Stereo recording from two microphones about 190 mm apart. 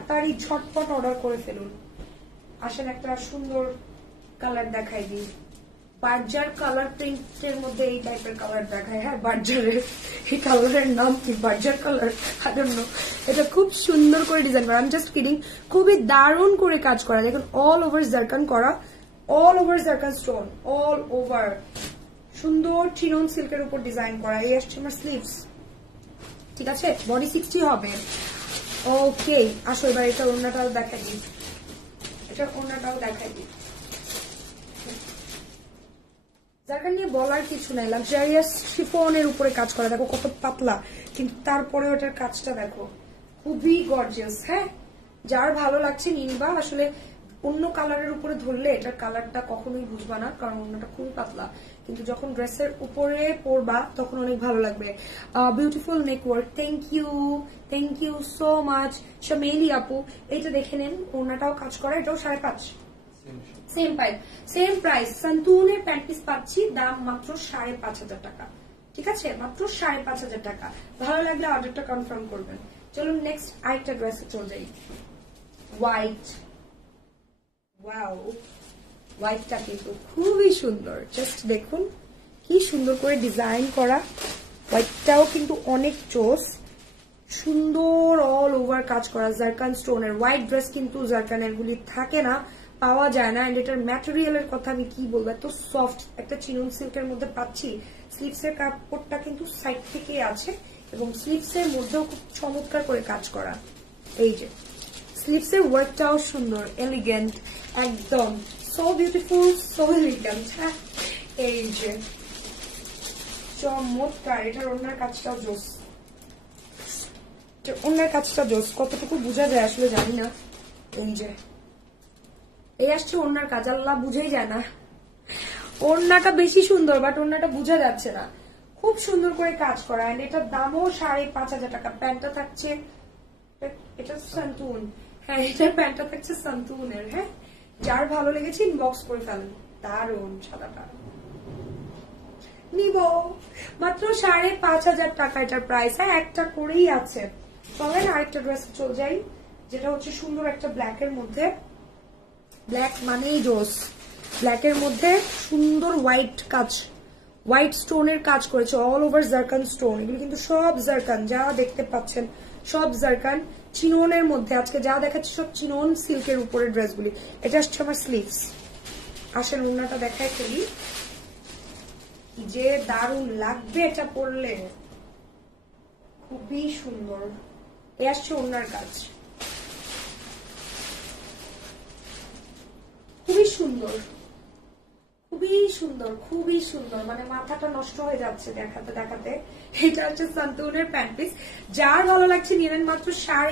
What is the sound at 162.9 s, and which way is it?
A woman's voice, 15° right (ahead or behind).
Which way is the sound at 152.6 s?
15° right (ahead or behind).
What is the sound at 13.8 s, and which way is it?
A woman's voice, 20° right (ahead or behind).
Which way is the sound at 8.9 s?
15° right (ahead or behind).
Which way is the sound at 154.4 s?
15° right (ahead or behind).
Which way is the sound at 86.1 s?
10° right (ahead or behind).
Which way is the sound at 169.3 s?
15° right (ahead or behind).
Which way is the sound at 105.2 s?
20° right (ahead or behind).